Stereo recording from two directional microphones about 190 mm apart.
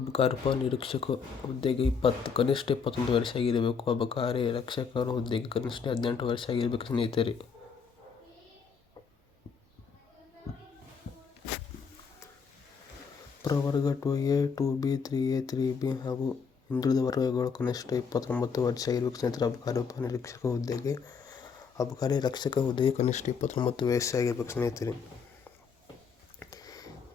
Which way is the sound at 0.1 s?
30° left (ahead or behind).